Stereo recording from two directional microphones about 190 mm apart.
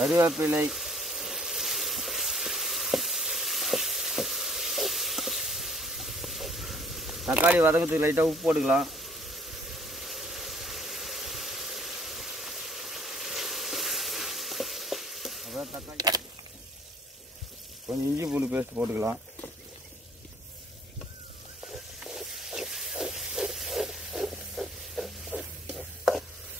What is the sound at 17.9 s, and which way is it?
Speech, 15° right (ahead or behind).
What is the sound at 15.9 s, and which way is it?
Speech, 20° right (ahead or behind).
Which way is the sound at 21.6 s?
Centre (ahead or behind).